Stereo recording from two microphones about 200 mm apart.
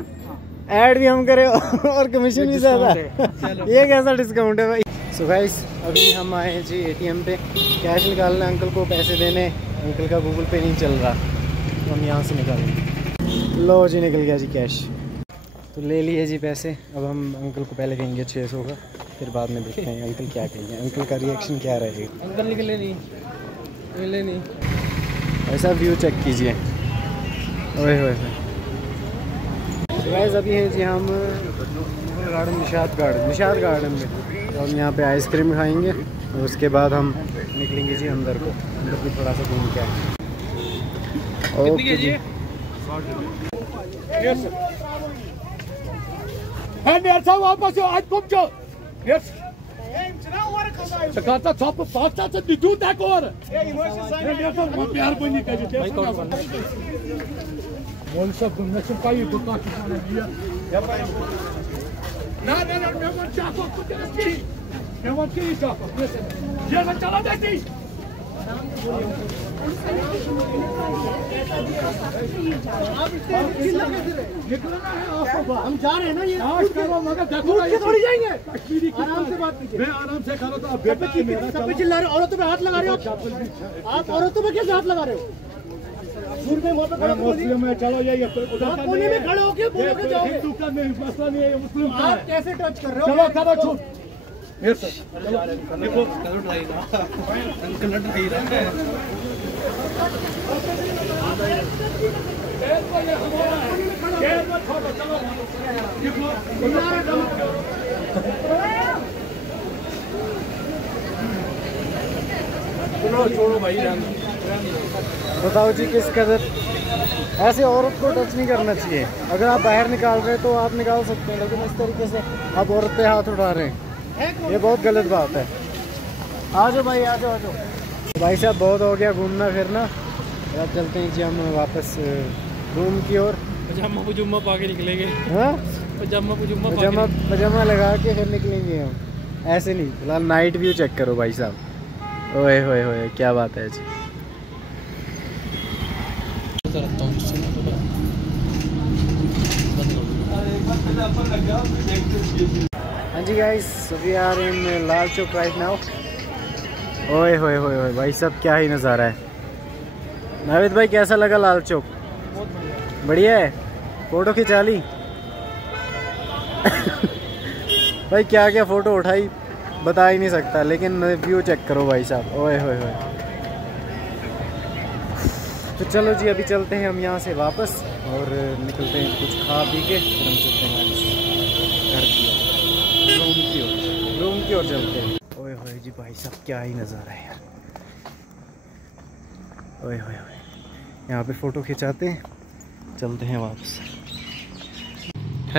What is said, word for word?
Add भी हम करें और कमीशन भी ज़्यादा। ये कैसा डिस्काउंट है भाई। सो गाइस अभी हम आए जी एटीएम पे कैश निकालने, अंकल को पैसे देने। अंकल का गूगल पे नहीं चल रहा तो हम यहाँ से निकालेंगे। लो जी निकल गया जी कैश, तो ले लिए जी पैसे। अब हम अंकल को पहले कहेंगे छः सौ का, फिर बाद में देखते हैं अंकल क्या कहेंगे, अंकल का रिएक्शन क्या रहेगा। अंकल निकले नहीं, निकले नहीं। ऐसा व्यू चेक कीजिए। ओए होए गाइस अभी हैं जी हम garden, Nishat garden, Nishat garden में। तो हम यहाँ पे आइसक्रीम खाएंगे और उसके बाद हम निकलेंगे जी अंदर को, अंदर भी थोड़ा सा घूम के आएंगे। ओके जी वापस आज पहुंचो। यस सकाता छाप पाँच सात से दिखूं तक और प्यार कोई नहीं कहे वन सब नशे पाई तो का ना ना ना मैं मत चाको कुछ नहीं मैं मत की चाको ये ना चला देती निकलना है आपको, हम जा रहे हैं ना। ये मगर देखो थोड़ी जाएंगे, आराम से बात कीजिए। मैं आराम से खा रहा था, बेटा सब पे चिल्ला रहे हो, औरतों पे हाथ लगा रहे हो आप। औरतों पे कैसे हाथ लगा रहे हो? में चलो ये कोने में खड़े होके बोलोगे जाओगे। हिंदू का नहीं मसला नहीं है, मुस्लिम का है। आप कैसे टच कर रहे हो? चलो करो छूट। यस देखो करो ड्राई ना अंकल ड्राई रहा है। केयर मत छोड़ो, चलो देखो छोड़ो भाई। बताओ जी किस कदर ऐसे औरत को टच नहीं करना चाहिए। अगर आप बाहर निकाल रहे हैं तो आप निकाल सकते हैं, लेकिन इस तरीके से आप औरत पे हाथ उठा रहे हैं, ये बहुत गलत बात है। आ जाओ भाई, आ जाओ आ जाओ। भाई साहब बहुत हो गया घूमना फिरना, अब चलते हैं जी हम वापस रूम की ओर। पजामा पजुमा पा के निकलेंगे। हाँ पजामा पजुमा पजामा पजामा लगा के फिर निकलेंगे हम, ऐसे नहीं। फिलहाल नाइट व्यू चेक करो भाई साहब। ओए होए होए क्या बात है जी। हाँ जी guys we are in Lal Chowk right now. ओए होए होए होए भाई साहब क्या ही नज़ारा है। नाविद भाई कैसा लगा लाल चौक? बढ़िया है, फोटो खिंचा ली भाई। क्या क्या फ़ोटो उठाई बता ही नहीं सकता, लेकिन व्यू चेक करो भाई साहब। ओए होए होए। तो चलो जी अभी चलते हैं हम यहाँ से वापस और निकलते हैं कुछ खा पी के, फिर हम चलते हैं घर की ओर, रूम की ओर, रूम की ओर चलते हैं। ओए होए जी भाई साहब क्या ही नज़ारा है यार। ओए होए होए यहाँ पे फ़ोटो खिंचाते हैं, चलते हैं वापस।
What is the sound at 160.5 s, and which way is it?
Speech, 5° left (ahead or behind).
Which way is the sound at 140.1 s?
Centre (ahead or behind).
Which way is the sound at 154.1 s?
10° left (ahead or behind).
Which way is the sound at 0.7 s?
5° left (ahead or behind).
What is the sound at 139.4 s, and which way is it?
Speech, 20° left (ahead or behind).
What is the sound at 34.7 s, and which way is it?
Speech, 15° left (ahead or behind).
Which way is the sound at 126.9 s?
15° left (ahead or behind).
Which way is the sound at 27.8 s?
Centre (ahead or behind).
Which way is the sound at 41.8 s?
60° left (ahead or behind).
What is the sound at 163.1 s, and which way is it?
Speech, 10° left (ahead or behind).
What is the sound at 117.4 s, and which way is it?
Speech, 10° left (ahead or behind).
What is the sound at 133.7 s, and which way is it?
Speech, 45° right (ahead or behind).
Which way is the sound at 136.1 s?
40° right (ahead or behind).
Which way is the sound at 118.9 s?
10° left (ahead or behind).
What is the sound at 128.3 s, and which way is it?
Speech, 10° left (ahead or behind).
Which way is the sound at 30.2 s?
10° left (ahead or behind).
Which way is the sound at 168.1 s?
5° left (ahead or behind).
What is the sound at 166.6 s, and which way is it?
Cough, 10° left (ahead or behind).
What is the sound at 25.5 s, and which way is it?
Speech, centre (ahead or behind).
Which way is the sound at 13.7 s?
20° right (ahead or behind).